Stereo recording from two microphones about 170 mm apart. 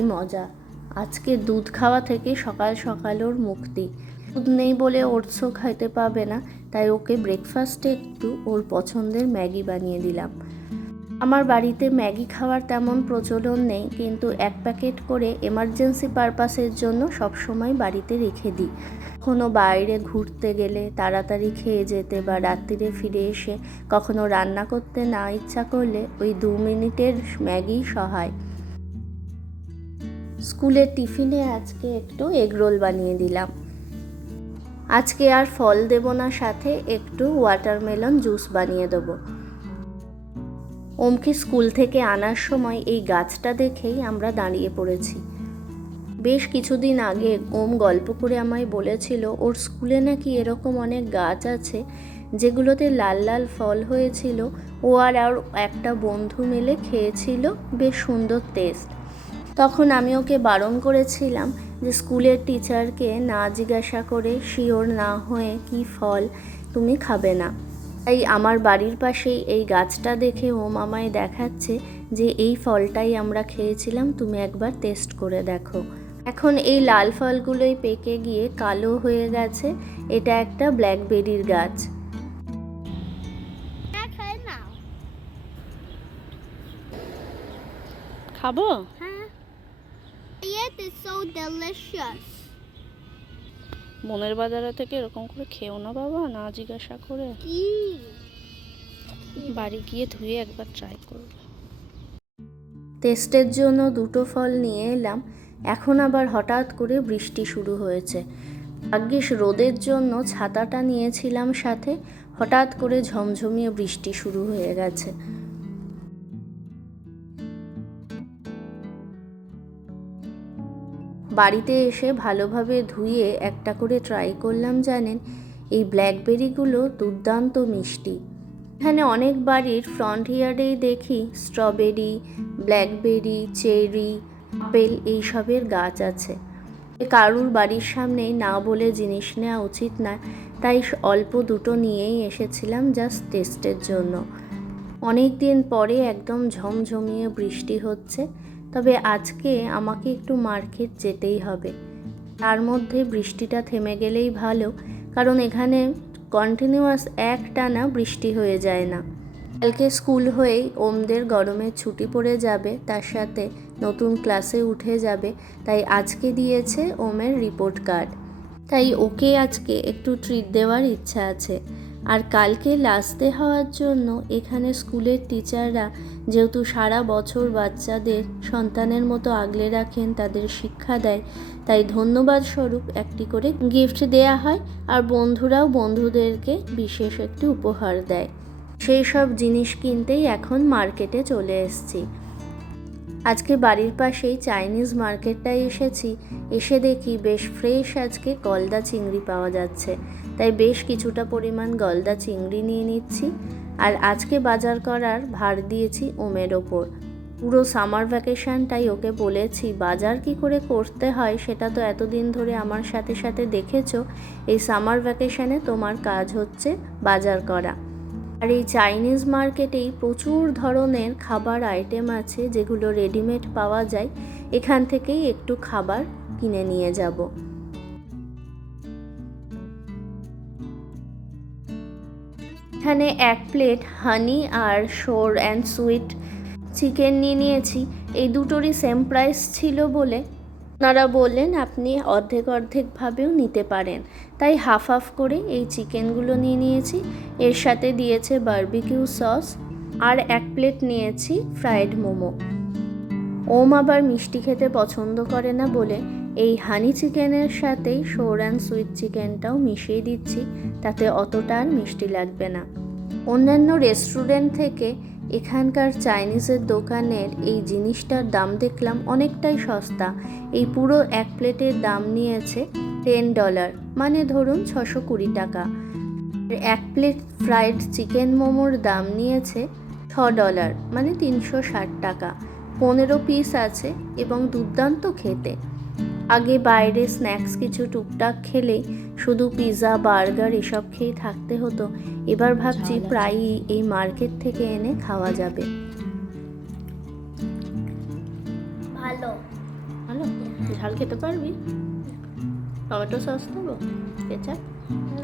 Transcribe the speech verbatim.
মজা। আজকে দুধ খাওয়া থেকে সকাল সকাল ওর মুক্তি। দুধ নেই বলে ওটসও খাইতে পাবে না, তাই ওকে ব্রেকফাস্টে একটু ওর পছন্দের ম্যাগি বানিয়ে দিলাম। আমার বাড়িতে ম্যাগি খাওয়ার তেমন প্রচলন নেই, কিন্তু এক প্যাকেট করে এমার্জেন্সি পারপাসের জন্য সবসময় বাড়িতে রেখে দিই। কখনো বাইরে ঘুরতে গেলে তাড়াতাড়ি খেয়ে যেতে বা রাত্রিরে ফিরে এসে কখনো রান্না করতে না ইচ্ছা করলে ওই দু মিনিটের ম্যাগি সহায়। স্কুলের টিফিনে আজকে একটু এগরোল বানিয়ে দিলাম। আজকে আর ফল দেব না, সাথে একটু ওয়াটারমেলন জুস বানিয়ে দেবো। ওমকে স্কুল থেকে আনার সময় এই গাছটা দেখেই আমরা দাঁড়িয়ে পড়েছি। বেশ কিছুদিন আগে ওম গল্প করে আমায় বলেছিল ওর স্কুলে নাকি এরকম অনেক গাছ আছে যেগুলোতে লাল লাল ফল হয়েছিল। ও আর আর একটা বন্ধু মিলে খেয়েছিল, বেশ সুন্দর টেস্ট। তখন আমি ওকে বারণ করেছিলাম যে স্কুলের টিচারকে না জিজ্ঞাসা করে শিওর না হয়ে কি ফল তুমি খাবে না। তাই আমার বাড়ির পাশেই এই গাছটা দেখে ওম আমায় দেখাচ্ছে যে এই ফলটাই আমরা খেয়েছিলাম, তুমি একবার টেস্ট করে দেখো। এখন এই লাল ফলগুলোই পেকে গিয়ে কালো হয়ে গেছে। এটা একটা ব্ল্যাকবেরির গাছ। খাবো? হ্যাঁ, it is so delicious. মনের বাজারে থেকে এরকম করে খেও না বাবা, না জিজ্ঞাসা করে। কি বাড়ি গিয়ে ধুয়ে একবার ট্রাই করব। টেস্টের জন্য দুটো ফল নিয়ে এলাম। এখন আবার হঠাৎ করে বৃষ্টি শুরু হয়েছে। ভাগ্যিস রোদের জন্য ছাতাটা নিয়েছিলাম সাথে, হঠাৎ করে ঝমঝমিয়ে বৃষ্টি শুরু হয়ে গেছে। বাড়িতে এসে ভালোভাবে ধুয়ে একটা করে ট্রাই করলাম। জানেন, এই ব্ল্যাকবেরিগুলো দুর্দান্ত মিষ্টি। এখানে অনেক বাড়ির ফ্রন্ট ইয়ার্ডেই দেখি স্ট্রবেরি, ব্ল্যাকবেরি, চেরি, আপেল এইসবের গাছ আছে। কারুর বাড়ির সামনেই না বলে জিনিস নেওয়া উচিত না, তাই অল্প দুটো নিয়েই এসেছিলাম জাস্ট টেস্টের জন্য। অনেক দিন পরে একদম ঝমঝমিয়ে বৃষ্টি হচ্ছে, তবে আজকে আমাকে একটু মার্কেট যেতেই হবে। তার মধ্যে বৃষ্টিটা থেমে গেলেই ভালো, কারণ এখানে কন্টিনিউয়াস এক টানা বৃষ্টি হয়ে যায় না। কালকে স্কুল হয়েই ওমদের গরমের ছুটি পড়ে যাবে, তার সাথে নতুন ক্লাসে উঠে যাবে, তাই আজকে দিয়েছে ওমের রিপোর্ট কার্ড। তাই ওকে আজকে একটু ট্রিট দেওয়ার ইচ্ছা আছে। আর কালকে লাস্ট ডে হওয়ার জন্য এখানে স্কুলের টিচাররা যেহেতু সারা বছর বাচ্চাদের সন্তানের মতো আগলে রাখেন, তাদের শিক্ষা দেয়, তাই ধন্যবাদ স্বরূপ একটি করে গিফট দেয়া হয়। আর বন্ধুরাও বন্ধুদেরকে বিশেষ একটি উপহার দেয়। সেই সব জিনিস কিনতেই এখন মার্কেটে চলে এসেছি। আজকে বাড়ির পাশেই চাইনিজ মার্কেটটায় এসেছি। এসে দেখি বেশ ফ্রেশ আজকে গলদা চিংড়ি পাওয়া যাচ্ছে, তাই বেশ কিছুটা পরিমাণ গলদা চিংড়ি নিয়ে নিচ্ছি। আর আজকে বাজার করার ভার দিয়েছি ওমের ওপর। পুরো সামার ভ্যাকেশনটাই ওকে বলেছি বাজার কি করে করতে হয় সেটা তো এতদিন ধরে আমার সাথে সাথে দেখেছো, এই সামার ভ্যাকেশনে তোমার কাজ হচ্ছে বাজার করা। আর এই চাইনিজ মার্কেটেই প্রচুর ধরনের খাবার আইটেম আছে যেগুলো রেডিমেড পাওয়া যায়। এখান থেকেই একটু খাবার কিনে নিয়ে যাব। এখানে এক প্লেট হানি আর শোর অ্যান্ড সুইট চিকেন নিয়ে নিয়েছি। এই দুটোরই সেম প্রাইস ছিল বলে ওনারা বললেন আপনি অর্ধেক অর্ধেকভাবেও নিতে পারেন, তাই হাফ হাফ করে এই চিকেনগুলো নিয়ে নিয়েছি। এর সাথে দিয়েছে বারবিকিউ সস আর এক প্লেট নিয়েছি ফ্রাইড মোমো। ওম আবার মিষ্টি খেতে পছন্দ করে না বলে এই হানি চিকেনের সাথেই শোর অ্যান্ড সুইট চিকেনটাও মিশিয়ে দিচ্ছি, তাতে অতটা আর মিষ্টি লাগবে না। অন্যান্য রেস্টুরেন্ট থেকে এখানকার চাইনিজের দোকানের এই জিনিসটার দাম দেখলাম অনেকটাই সস্তা। এই পুরো এক প্লেটের দাম নিয়েছে টেন ডলার, মানে ধরুন ছশো কুড়ি টাকা। এক প্লেট ফ্রাইড চিকেন মোমোর দাম নিয়েছে ছ ডলার, মানে তিনশো ষাট টাকা। পনেরো পিস আছে এবং দুর্দান্ত খেতে। আগে বাইরে স্ন্যাক্স কিছু টুকটাক খেলেই শুধু পিৎজা বার্গার এসব খেয়ে থাকতে হতো, এবার ভাবছি প্রায়ই এই মার্কেট থেকে এনে খাওয়া যাবে। ভালো ভালো ঝাল খেতে পারবি? টমেটো সস দেবো? কেচাপ?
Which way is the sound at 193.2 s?
10° right (ahead or behind).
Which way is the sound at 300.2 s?
Centre (ahead or behind).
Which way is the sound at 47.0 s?
5° right (ahead or behind).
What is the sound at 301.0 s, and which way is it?
A woman's voice, 10° right (ahead or behind).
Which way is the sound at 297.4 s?
Centre (ahead or behind).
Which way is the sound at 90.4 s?
Centre (ahead or behind).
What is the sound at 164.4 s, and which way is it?
A woman's voice, 15° right (ahead or behind).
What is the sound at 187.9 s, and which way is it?
Speech, 25° right (ahead or behind).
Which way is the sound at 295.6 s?
Centre (ahead or behind).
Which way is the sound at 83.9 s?
5° left (ahead or behind).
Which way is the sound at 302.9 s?
5° right (ahead or behind).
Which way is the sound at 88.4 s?
5° left (ahead or behind).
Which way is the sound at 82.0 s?
Centre (ahead or behind).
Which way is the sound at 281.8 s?
15° right (ahead or behind).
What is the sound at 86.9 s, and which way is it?
Vehicle, 55° right (ahead or behind).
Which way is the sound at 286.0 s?
Centre (ahead or behind).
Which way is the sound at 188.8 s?
10° right (ahead or behind).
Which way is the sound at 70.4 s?
5° right (ahead or behind).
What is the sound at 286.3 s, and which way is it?
A woman's voice, 15° right (ahead or behind).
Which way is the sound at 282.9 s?
10° right (ahead or behind).